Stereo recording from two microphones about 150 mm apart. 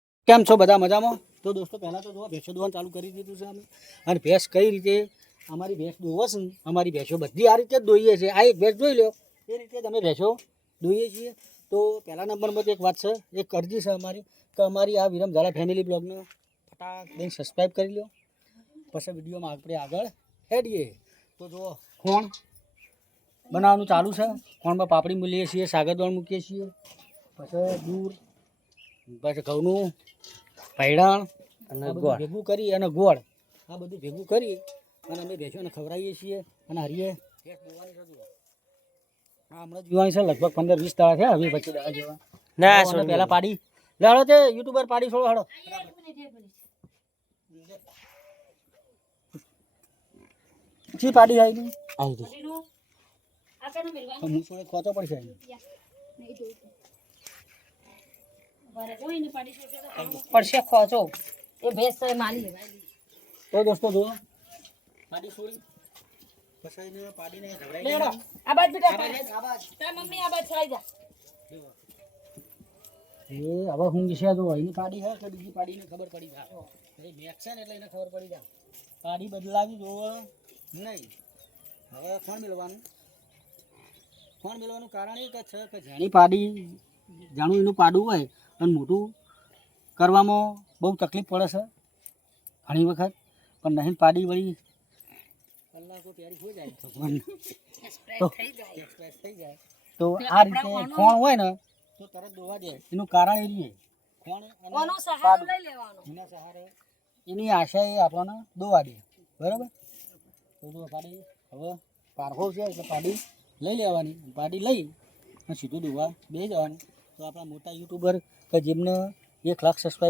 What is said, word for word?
કેમ છો બધા મજામાં? તો દોસ્તો પહેલાં તો જો ભેંસો દોવાનું ચાલુ કરી દીધું છે અમે, અને ભેંસ કઈ રીતે અમારી ભેંસ દોવો છે, અમારી ભેંસો બધી આ રીતે જ દોઈએ છીએ. આ એક ભેંસ જોઈ લો, એ રીતે જ અમે ભેંસો દોઈએ છીએ. તો પહેલા નંબરમાં તો એક વાત છે, એક અરજી છે અમારી કે અમારી આ વિરમ ઝાલા ફેમિલી બ્લોગને ફટાક દઈને સબસ્ક્રાઈબ કરી લો, પછી વિડીયોમાં આપણે આગળ હેડીએ. તો જો ખોણ બનાવવાનું ચાલુ છે. ખોણમાં પાપડી મૂકીએ છીએ, સાગરદોણ મૂકીએ છીએ, પછી દૂર, પછી ઘઉંનું ભૈડાણ અને ગોળ ભેગું કરી અને ગોળ આ બધું ભેગું કરી અને અમે ભેંસોને ખવડાવીએ છીએ. અને હરીએ ભેંસ દોવાની છે. હા, હમણાં જોવાની છે, લગભગ પંદર વીસ દાડા છે હવે પચીસ દાડા જેવા. ના પહેલાં પાડી લેડો તે યુટ્યુબર પાડી છોડો હડો. જી પાડી આવી આવી ખોતો પડશે. પડશે ખોચો એ ભેંસ માલી લેવાય. તો દોસ્તો જો પાડી છોડી પસાઈને પાડીને ઢવરાઈ લેડો. આ બાજ બેટા આ બાજ તાર મમ્મી આ બાજ છાઈ જા. એ હવે હું વિશે જો એની પાડી હે કે બીજી પાડીને ખબર પડી જા. એ મેક છે ને એટલે એને ખબર પડી જા. પાડી બદલાવી જો નહીં. હવે કોણ મેળવાનું? કોણ મેળવાનું કારણ એ કે છે કે જાણી પાડી જાણું એનું પાડું હોય અને મોટું કરવામાં બહુ તકલીફ પડે છે ઘણી વખત. પણ નહીં પાડી વળી કલાકો તૈયારી થઈ જાય ભગવાન તો એક્સપ્રેસ થઈ જાય. તો આ રીતે ખોણ હોય ને તો તરત દોવા દે. એનું કારણ એ રીતે ખોણ એનો સહારો લઈ લેવાનો, એના સહારે એની આશા એ આપણને દોવા દે. બરાબર? તો જો પાડી હવે પારખો છે એટલે પાડી લઈ લેવાની. પાડી લઈ અને સીધું દોવા બે જવાનું. તો આપણા મોટા યુટ્યુબર કે જેમને એક લાખ સબસ્ક્રાઈબર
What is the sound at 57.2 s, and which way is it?
Dog, centre (ahead or behind).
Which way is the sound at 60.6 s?
15° left (ahead or behind).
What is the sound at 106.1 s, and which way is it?
Speech, 55° right (ahead or behind).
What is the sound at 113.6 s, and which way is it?
Speech, 30° right (ahead or behind).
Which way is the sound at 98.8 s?
90° right.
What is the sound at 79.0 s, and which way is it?
Speech, 35° right (ahead or behind).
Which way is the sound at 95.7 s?
80° right.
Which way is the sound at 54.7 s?
20° left (ahead or behind).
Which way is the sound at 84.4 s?
90° right.